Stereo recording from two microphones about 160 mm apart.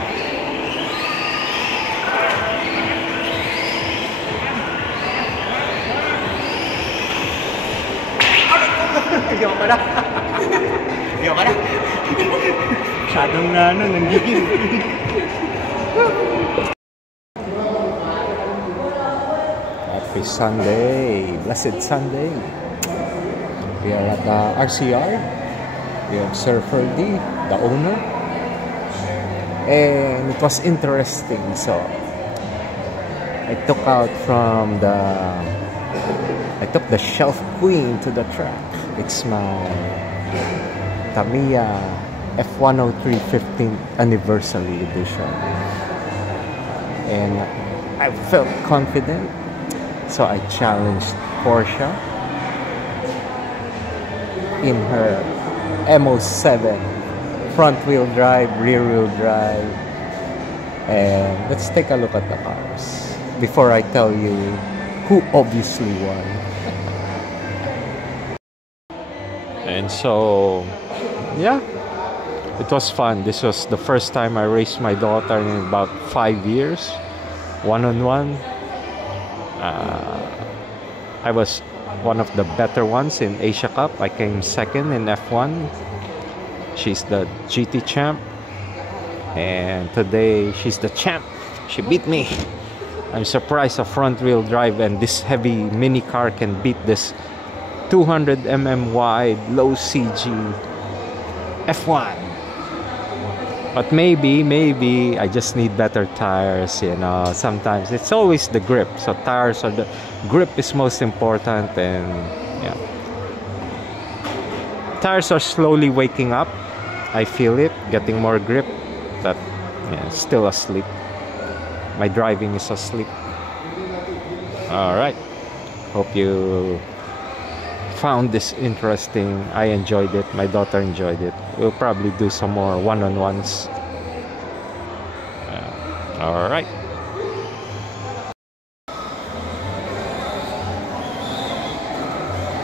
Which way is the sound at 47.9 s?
30° left (ahead or behind).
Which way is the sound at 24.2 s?
30° left (ahead or behind).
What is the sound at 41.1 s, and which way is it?
Speech, 20° left (ahead or behind).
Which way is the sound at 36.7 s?
15° left (ahead or behind).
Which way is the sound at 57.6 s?
15° left (ahead or behind).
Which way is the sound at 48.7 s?
15° left (ahead or behind).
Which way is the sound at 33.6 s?
20° left (ahead or behind).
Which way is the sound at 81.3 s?
5° right (ahead or behind).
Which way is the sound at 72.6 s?
5° right (ahead or behind).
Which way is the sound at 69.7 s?
5° left (ahead or behind).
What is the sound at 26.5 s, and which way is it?
A man's voice, 40° left (ahead or behind).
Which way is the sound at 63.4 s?
20° left (ahead or behind).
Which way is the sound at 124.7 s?
10° right (ahead or behind).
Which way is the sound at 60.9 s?
20° left (ahead or behind).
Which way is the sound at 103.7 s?
5° left (ahead or behind).